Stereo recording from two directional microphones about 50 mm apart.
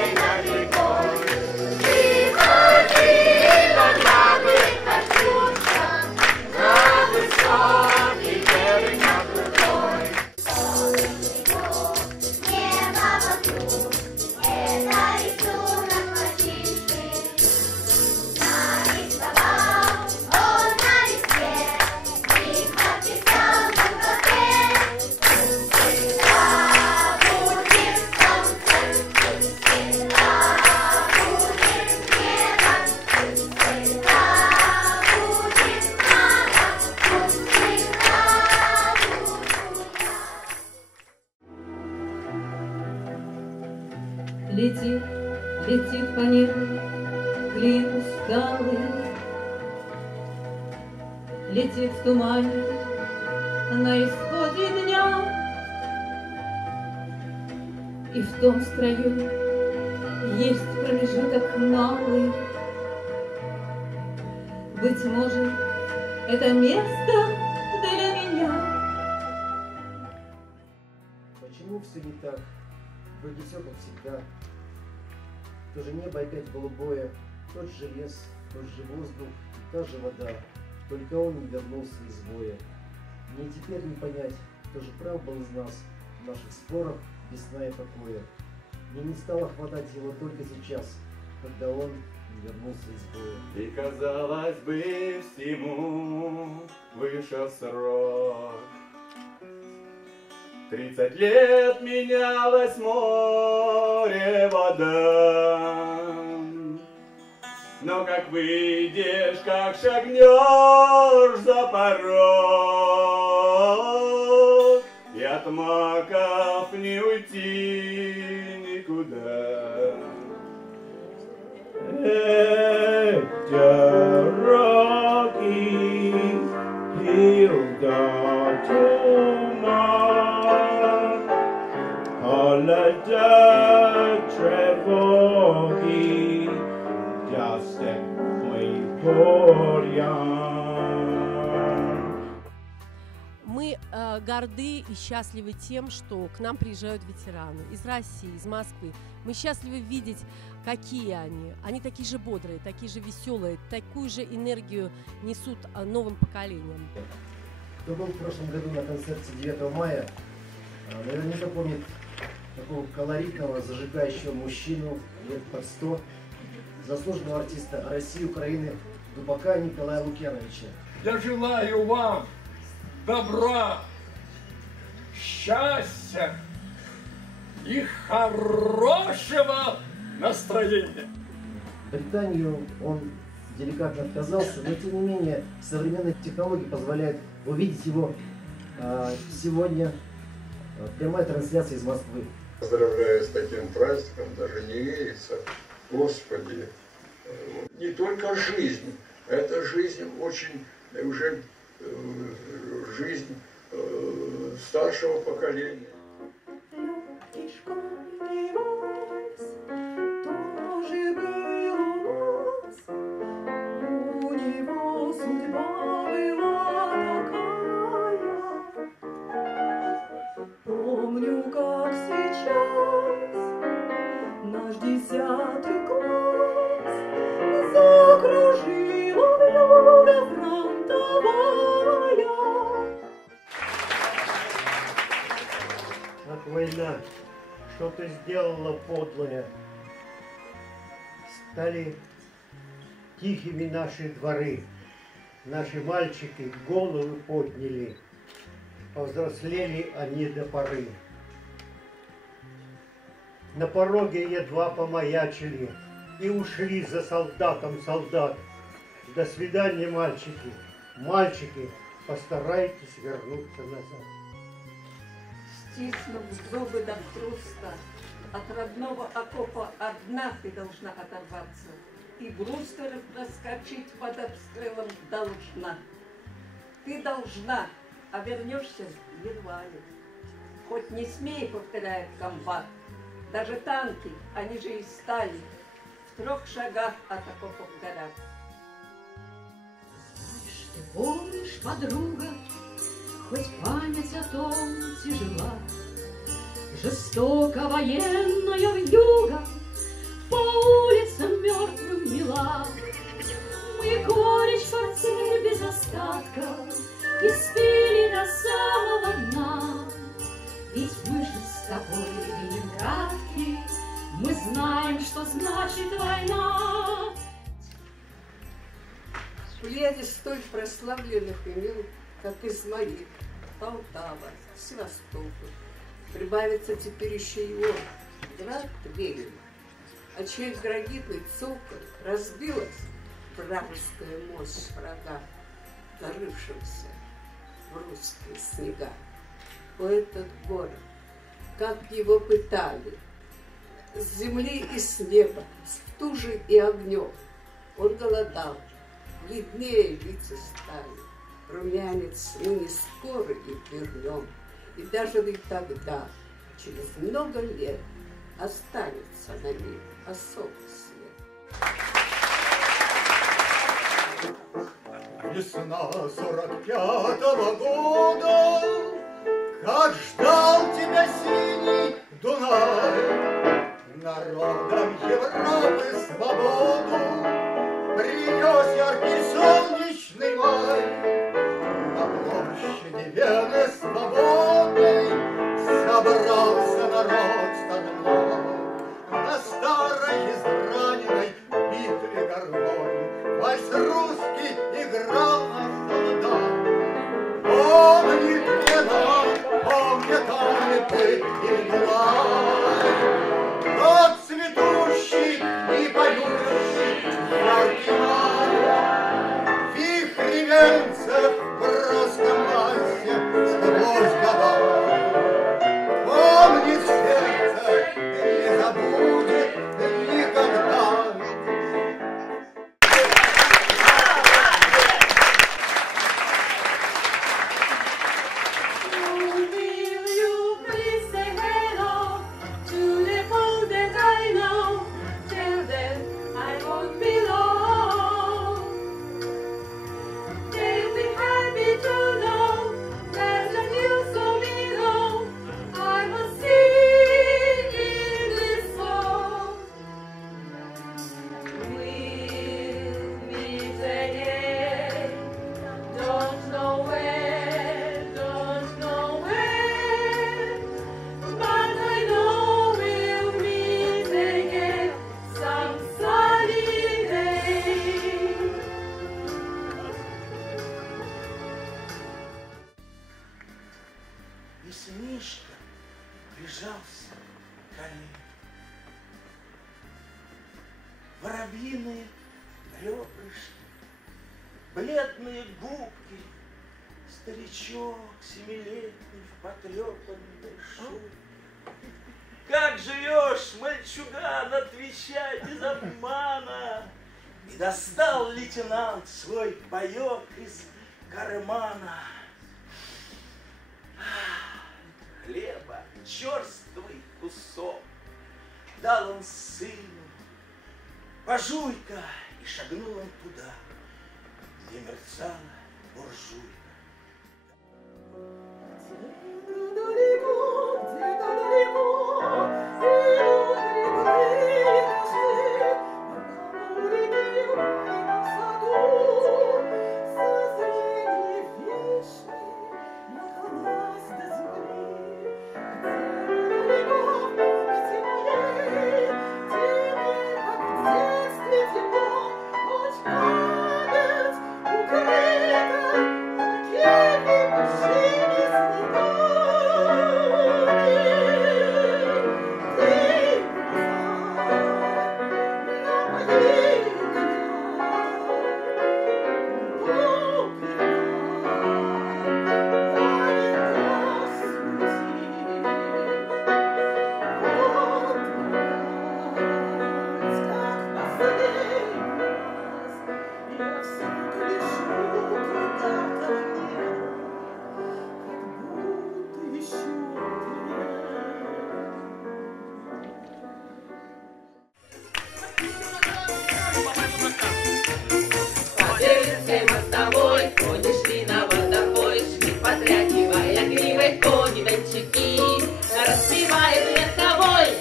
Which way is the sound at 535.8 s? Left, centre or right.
Centre.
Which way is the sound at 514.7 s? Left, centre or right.
Centre.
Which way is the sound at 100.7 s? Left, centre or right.
Centre.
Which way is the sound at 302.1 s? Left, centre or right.
Centre.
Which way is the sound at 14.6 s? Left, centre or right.
Centre.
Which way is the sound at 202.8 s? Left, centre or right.
Centre.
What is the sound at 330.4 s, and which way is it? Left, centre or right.
Speech, centre.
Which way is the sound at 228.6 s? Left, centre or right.
Centre.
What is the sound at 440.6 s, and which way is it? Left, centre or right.
Music, centre.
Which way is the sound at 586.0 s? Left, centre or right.
Centre.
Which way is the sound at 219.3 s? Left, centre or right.
Centre.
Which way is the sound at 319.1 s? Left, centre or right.
Centre.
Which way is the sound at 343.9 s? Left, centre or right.
Centre.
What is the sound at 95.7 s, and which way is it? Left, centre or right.
Music, centre.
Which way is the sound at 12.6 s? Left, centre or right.
Centre.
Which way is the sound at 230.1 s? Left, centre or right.
Centre.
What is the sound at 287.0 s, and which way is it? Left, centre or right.
Music, centre.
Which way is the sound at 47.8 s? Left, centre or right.
Centre.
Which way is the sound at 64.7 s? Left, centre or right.
Centre.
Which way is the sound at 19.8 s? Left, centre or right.
Centre.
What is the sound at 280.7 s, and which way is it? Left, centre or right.
A woman's voice, centre.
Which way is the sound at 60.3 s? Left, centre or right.
Centre.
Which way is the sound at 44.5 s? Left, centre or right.
Centre.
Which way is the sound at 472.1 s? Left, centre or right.
Centre.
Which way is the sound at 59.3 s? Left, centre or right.
Centre.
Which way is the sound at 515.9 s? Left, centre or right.
Centre.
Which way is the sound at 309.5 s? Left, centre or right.
Centre.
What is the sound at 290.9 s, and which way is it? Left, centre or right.
Music, centre.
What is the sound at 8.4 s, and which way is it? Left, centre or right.
Music, centre.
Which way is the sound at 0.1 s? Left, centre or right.
Centre.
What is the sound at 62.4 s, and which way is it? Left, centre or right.
Music, centre.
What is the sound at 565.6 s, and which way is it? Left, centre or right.
Music, centre.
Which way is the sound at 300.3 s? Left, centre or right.
Centre.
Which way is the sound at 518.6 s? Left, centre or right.
Centre.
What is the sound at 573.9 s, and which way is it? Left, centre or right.
Music, centre.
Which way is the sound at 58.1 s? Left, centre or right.
Centre.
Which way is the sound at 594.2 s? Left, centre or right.
Centre.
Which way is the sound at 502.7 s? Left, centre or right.
Centre.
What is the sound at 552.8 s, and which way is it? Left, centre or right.
Music, centre.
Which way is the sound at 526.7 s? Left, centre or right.
Centre.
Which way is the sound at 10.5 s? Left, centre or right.
Centre.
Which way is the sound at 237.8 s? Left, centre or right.
Centre.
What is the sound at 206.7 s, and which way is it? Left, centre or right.
Music, centre.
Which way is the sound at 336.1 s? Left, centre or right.
Centre.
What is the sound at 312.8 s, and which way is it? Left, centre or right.
Music, centre.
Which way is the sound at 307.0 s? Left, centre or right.
Centre.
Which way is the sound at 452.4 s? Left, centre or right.
Centre.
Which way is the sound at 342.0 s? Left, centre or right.
Centre.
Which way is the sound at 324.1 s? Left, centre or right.
Centre.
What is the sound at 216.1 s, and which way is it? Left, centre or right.
Yodeling, centre.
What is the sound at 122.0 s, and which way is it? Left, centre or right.
Music, centre.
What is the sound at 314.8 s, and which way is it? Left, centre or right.
Music, centre.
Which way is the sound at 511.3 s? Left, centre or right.
Centre.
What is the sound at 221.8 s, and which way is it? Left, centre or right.
Music, centre.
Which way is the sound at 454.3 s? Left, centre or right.
Centre.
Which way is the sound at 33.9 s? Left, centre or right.
Centre.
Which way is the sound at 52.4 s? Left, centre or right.
Centre.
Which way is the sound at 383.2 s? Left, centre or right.
Centre.